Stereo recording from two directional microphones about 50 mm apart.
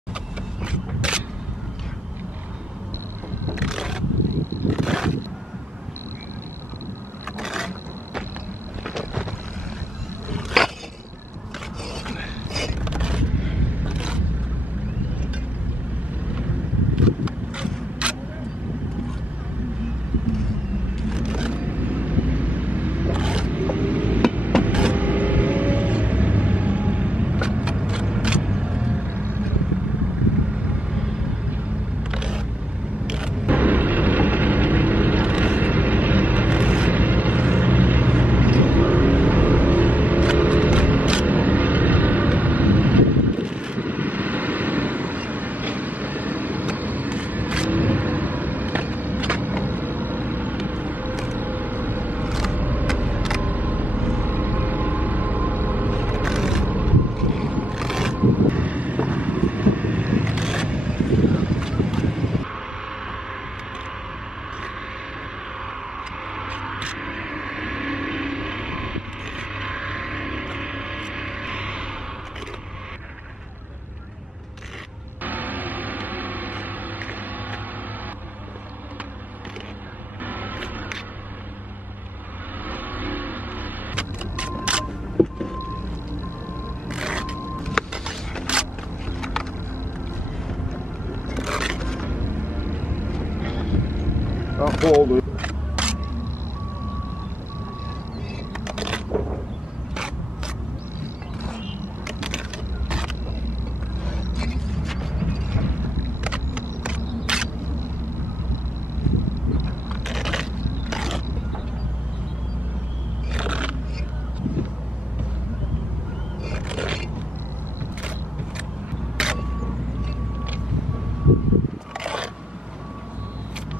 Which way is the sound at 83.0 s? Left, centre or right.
Right.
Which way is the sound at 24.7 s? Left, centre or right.
Right.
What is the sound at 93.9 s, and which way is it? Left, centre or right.
Vehicle, right.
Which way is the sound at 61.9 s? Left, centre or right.
Centre.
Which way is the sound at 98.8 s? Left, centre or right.
Right.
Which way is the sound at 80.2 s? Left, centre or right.
Right.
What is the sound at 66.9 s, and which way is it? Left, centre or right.
Vehicle, centre.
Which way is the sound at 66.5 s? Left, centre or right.
Centre.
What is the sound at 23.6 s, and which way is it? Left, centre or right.
Mechanisms, right.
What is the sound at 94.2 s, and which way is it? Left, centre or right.
Vehicle, right.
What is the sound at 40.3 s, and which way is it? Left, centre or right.
Music, right.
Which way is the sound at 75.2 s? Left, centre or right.
Right.